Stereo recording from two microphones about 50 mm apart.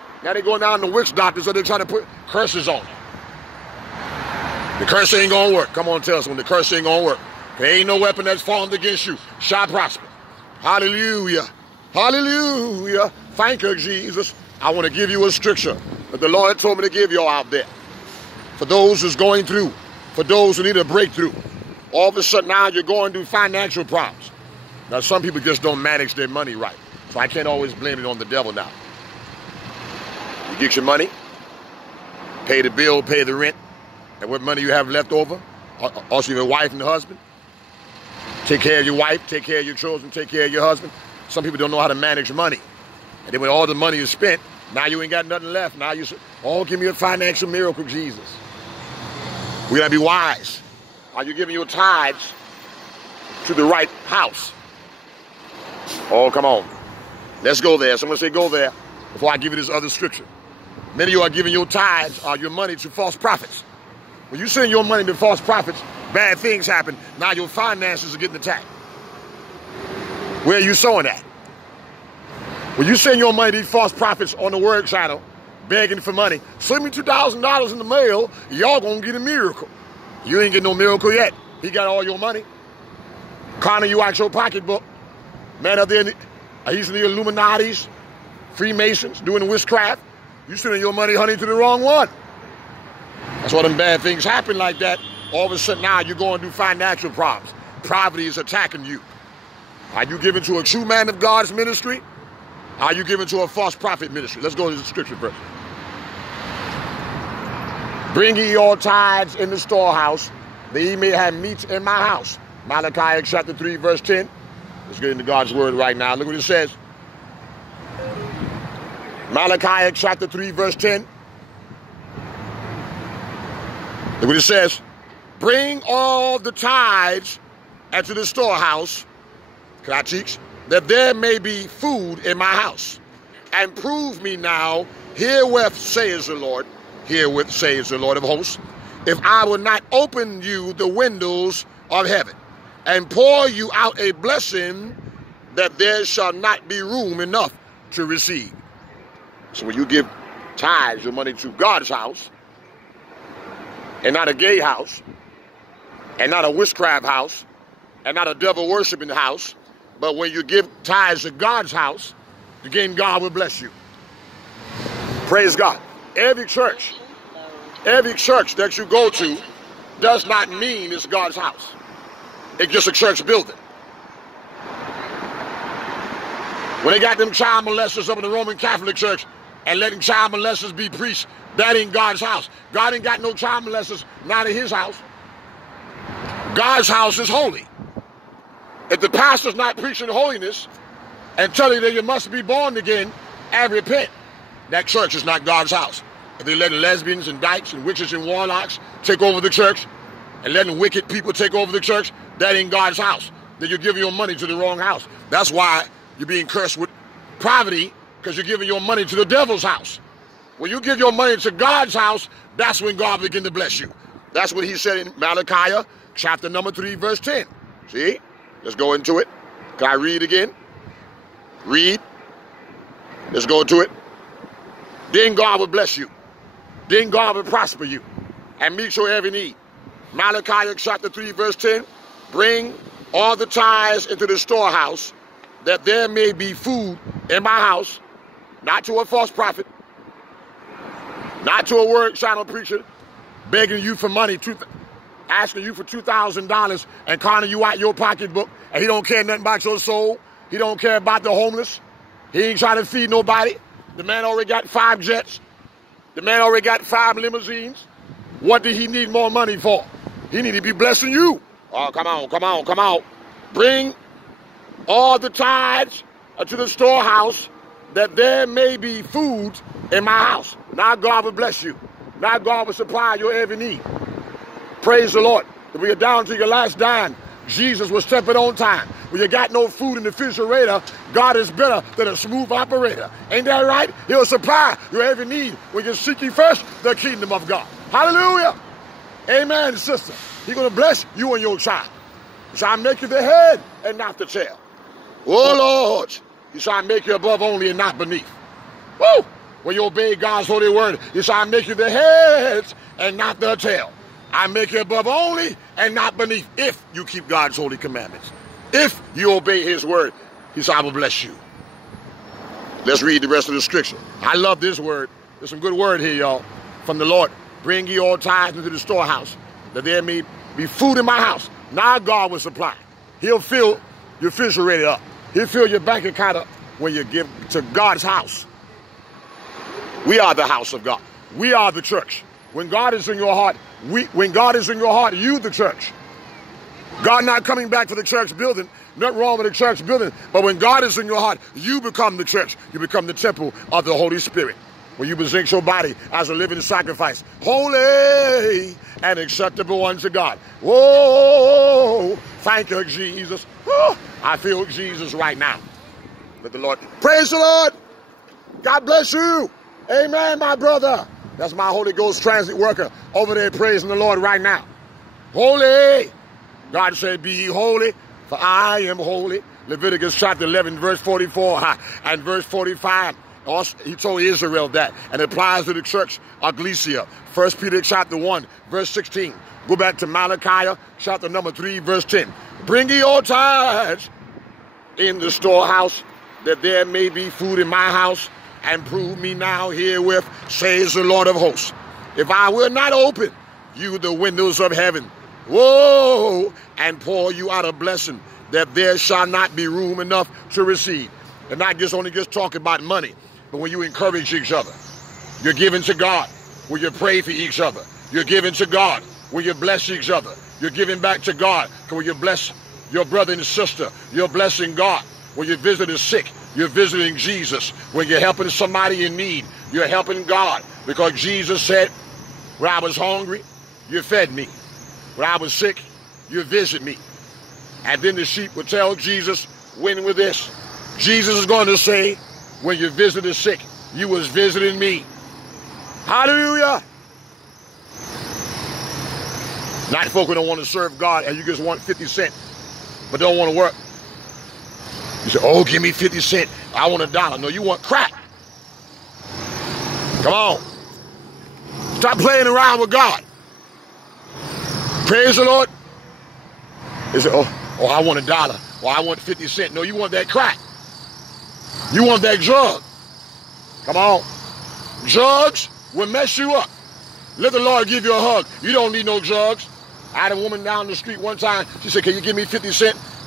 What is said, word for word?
Now they going down to witch doctors, so they're trying to put curses on you. The curse ain't gonna work. Come on, tell us when the curse ain't gonna work. There ain't no weapon that's formed against you shall prosper. Hallelujah. Hallelujah. Thank you, Jesus. I want to give you a scripture that the Lord told me to give y'all out there. For those who's going through, for those who need a breakthrough. All of a sudden now you're going through financial problems. Now some people just don't manage their money right. So I can't always blame it on the devil now. You get your money, pay the bill, pay the rent, and what money you have left over, also your wife and the husband. Take care of your wife, take care of your children, take care of your husband. Some people don't know how to manage money. And then when all the money is spent, now you ain't got nothing left. Now you say, oh, give me a financial miracle, Jesus. We gotta be wise. Are you giving your tithes to the right house? Oh, come on. Let's go there. Someone say go there before I give you this other scripture. Many of you are giving your tithes or your money to false prophets. When you send your money to false prophets, bad things happen. Now your finances are getting attacked. Where are you sowing at? When you send your money to these false prophets on the Word Channel, begging for money, send me two thousand dollars in the mail, y'all gonna get a miracle. You ain't getting no miracle yet. He got all your money. Conning you out your pocketbook. Man up there, he's in the Illuminati's, Freemasons, doing witchcraft. You sending your money, honey, to the wrong one. That's why them bad things happen like that. All of a sudden now you're going through financial problems. Poverty is attacking you. Are you giving to a true man of God's ministry? Are you giving to a false prophet ministry? Let's go to the scripture first. Bring ye your tithes in the storehouse, that ye may have meat in my house. Malachi chapter three, verse ten. Let's get into God's word right now. Look what it says. Malachi chapter three, verse ten. Look what it says. Bring all the tithes into the storehouse, can I teach? That there may be food in my house. And prove me now, herewith says the Lord, herewith says the Lord of hosts, if I will not open you the windows of heaven, and pour you out a blessing that there shall not be room enough to receive. So when you give tithes, your money to God's house, and not a gay house, and not a witchcraft house, and not a devil worshiping house, but when you give tithes to God's house, again, God will bless you. Praise God. Every church, every church that you go to does not mean it's God's house. It's just a church building. When they got them child molesters up in the Roman Catholic Church and letting child molesters be priests, that ain't God's house. God ain't got no child molesters, not in his house. God's house is holy. If the pastor's not preaching holiness and telling you that you must be born again and repent, that church is not God's house. If they're letting lesbians and dykes and witches and warlocks take over the church and letting wicked people take over the church, that ain't God's house. Then you're giving your money to the wrong house. That's why you're being cursed with poverty, because you're giving your money to the devil's house. When you give your money to God's house, that's when God begins to bless you. That's what he said in Malachi chapter number three, verse ten. See? Let's go into it. Can I read again? Read. Let's go into it. Then God will bless you. Then God will prosper you and meet your every need. Malachi chapter three, verse ten. Bring all the tithes into the storehouse, that there may be food in my house, not to a false prophet, not to a Word Channel preacher, begging you for money, asking you for two thousand dollars and conning you out your pocketbook, and he don't care nothing about your soul. He don't care about the homeless. He ain't trying to feed nobody. The man already got five jets. The man already got five limousines. What did he need more money for? He need to be blessing you. Oh, come on, come on, come on. Bring all the tithes to the storehouse, that there may be food in my house. Now God will bless you. Now God will supply your every need. Praise the Lord. If we are down to your last dime, Jesus will step it on time. When you got no food in the refrigerator, God is better than a smooth operator. Ain't that right? He'll supply your every need when you seek ye first the kingdom of God. Hallelujah. Amen, sister. He's going to bless you and your child. He shall make you the head and not the tail. Oh, Lord. He shall make you above only and not beneath. Woo! When you obey God's holy word, he shall make you the head and not the tail. I make you above only and not beneath if you keep God's holy commandments. If you obey his word, he shall will bless you. Let's read the rest of the scripture. I love this word. There's some good word here, y'all, from the Lord. Bring ye all tithes into the storehouse, that there may be food in my house. Now God will supply. He'll fill your refrigerator up. He'll fill your bank account up when you give to God's house. We are the house of God. We are the church. When God is in your heart, we, when God is in your heart, you the church. God not coming back for the church building. Nothing wrong with the church building. But when God is in your heart, you become the church. You become the temple of the Holy Spirit. When you present your body as a living sacrifice, holy and acceptable unto God. Whoa, thank you, Jesus. Oh, I feel Jesus right now. Let the Lord, praise the Lord. God bless you. Amen, my brother. That's my Holy Ghost transit worker over there praising the Lord right now. Holy. God said, be ye holy, for I am holy. Leviticus chapter eleven, verse forty-four and verse forty-five. Also, he told Israel that, and it applies to the church, Ecclesia. First Peter chapter one, verse sixteen. Go back to Malachi chapter number three, verse ten. Bring ye your tithes in the storehouse, that there may be food in my house, and prove me now herewith, says the Lord of hosts. If I will not open you the windows of heaven, whoa, and pour you out a blessing, that there shall not be room enough to receive. And not just only just talk about money, but when you encourage each other, you're giving to God. When you pray for each other, you're giving to God. When you bless each other, you're giving back to God. When you bless your brother and sister, you're blessing God. When you visit the sick, you're visiting Jesus. When you're helping somebody in need, you're helping God. Because Jesus said, when I was hungry, you fed me. When I was sick, you visit me. And then the sheep would tell Jesus, when with this? Jesus is going to say, when you visit the sick, you was visiting me. Hallelujah. Not folk who don't want to serve God and you just want fifty cents, but don't want to work. You say, oh, give me fifty cents. I want a dollar. No, you want crack. Come on. Stop playing around with God. Praise the Lord. You say, oh, oh, I want a dollar. Or I want fifty cents. No, you want that crack. You want that drug. Come on. Drugs will mess you up. Let the Lord give you a hug. You don't need no drugs. I had a woman down the street one time. She said, can you give me fifty cents?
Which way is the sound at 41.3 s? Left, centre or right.
Left.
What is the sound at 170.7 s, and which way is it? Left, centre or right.
Speech, right.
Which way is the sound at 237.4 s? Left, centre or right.
Left.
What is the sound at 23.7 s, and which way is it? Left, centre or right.
A man's voice, left.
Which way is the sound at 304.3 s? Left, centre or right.
Left.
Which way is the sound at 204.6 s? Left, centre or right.
Left.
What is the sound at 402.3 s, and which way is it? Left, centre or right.
Speech, left.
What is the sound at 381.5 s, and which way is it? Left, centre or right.
Speech, left.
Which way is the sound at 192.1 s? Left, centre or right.
Left.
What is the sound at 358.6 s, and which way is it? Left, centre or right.
Speech, left.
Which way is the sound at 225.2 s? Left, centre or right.
Left.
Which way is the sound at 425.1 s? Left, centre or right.
Left.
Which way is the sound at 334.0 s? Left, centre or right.
Left.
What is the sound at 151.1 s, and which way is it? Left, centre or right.
Speech, left.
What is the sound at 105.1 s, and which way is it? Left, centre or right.
Vehicle, centre.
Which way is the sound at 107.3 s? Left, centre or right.
Centre.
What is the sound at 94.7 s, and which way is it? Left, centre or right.
Speech, left.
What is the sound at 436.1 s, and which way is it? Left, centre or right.
Speech, left.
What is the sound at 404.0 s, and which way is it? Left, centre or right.
Speech, left.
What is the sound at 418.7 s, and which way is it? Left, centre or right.
Speech, left.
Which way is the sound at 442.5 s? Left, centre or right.
Centre.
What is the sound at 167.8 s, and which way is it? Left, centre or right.
Speech, left.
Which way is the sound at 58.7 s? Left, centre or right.
Left.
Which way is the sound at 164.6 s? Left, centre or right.
Centre.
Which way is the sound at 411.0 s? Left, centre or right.
Left.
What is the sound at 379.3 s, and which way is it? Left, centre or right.
Speech, left.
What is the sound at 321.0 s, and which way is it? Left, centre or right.
A man's voice, left.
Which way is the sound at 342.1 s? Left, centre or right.
Left.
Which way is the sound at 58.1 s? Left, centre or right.
Left.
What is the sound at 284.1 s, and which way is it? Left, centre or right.
A man's voice, left.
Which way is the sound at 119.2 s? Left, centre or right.
Left.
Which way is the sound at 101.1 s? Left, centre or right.
Left.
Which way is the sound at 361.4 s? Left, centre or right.
Left.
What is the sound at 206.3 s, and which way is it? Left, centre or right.
Speech, right.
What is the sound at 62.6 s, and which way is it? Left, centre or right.
A man's voice, left.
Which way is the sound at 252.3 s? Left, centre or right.
Left.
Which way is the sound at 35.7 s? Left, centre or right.
Left.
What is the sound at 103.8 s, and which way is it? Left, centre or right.
Speech, centre.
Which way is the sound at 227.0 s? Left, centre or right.
Left.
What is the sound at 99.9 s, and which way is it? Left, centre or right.
Speech, left.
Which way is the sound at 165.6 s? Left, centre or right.
Left.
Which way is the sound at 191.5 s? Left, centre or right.
Left.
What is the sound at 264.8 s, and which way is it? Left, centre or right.
A man's voice, left.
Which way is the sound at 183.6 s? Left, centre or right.
Left.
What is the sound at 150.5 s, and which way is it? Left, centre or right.
A man's voice, left.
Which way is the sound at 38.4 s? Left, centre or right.
Left.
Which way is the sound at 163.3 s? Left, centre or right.
Left.